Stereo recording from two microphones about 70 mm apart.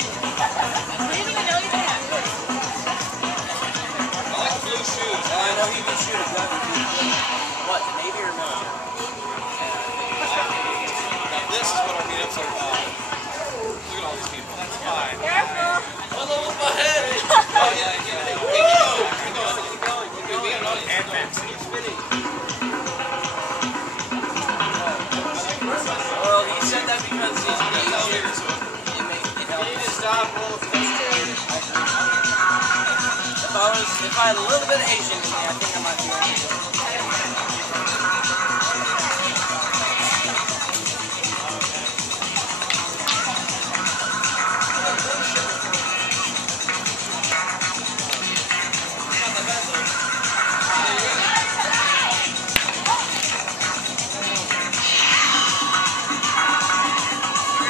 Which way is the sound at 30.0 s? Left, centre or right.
Centre.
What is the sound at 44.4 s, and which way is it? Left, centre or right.
Music, left.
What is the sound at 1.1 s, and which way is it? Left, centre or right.
Music, left.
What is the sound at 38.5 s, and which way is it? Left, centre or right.
Music, left.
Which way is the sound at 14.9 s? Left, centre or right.
Centre.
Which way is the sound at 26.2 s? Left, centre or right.
Left.